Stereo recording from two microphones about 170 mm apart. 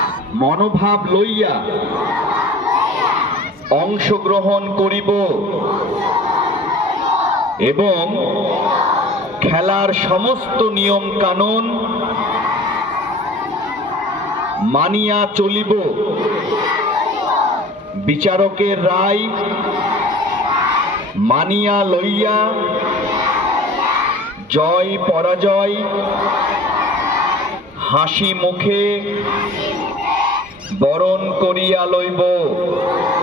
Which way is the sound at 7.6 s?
50° right (ahead or behind).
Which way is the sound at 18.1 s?
50° right (ahead or behind).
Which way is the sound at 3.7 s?
50° right (ahead or behind).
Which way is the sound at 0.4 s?
90° right.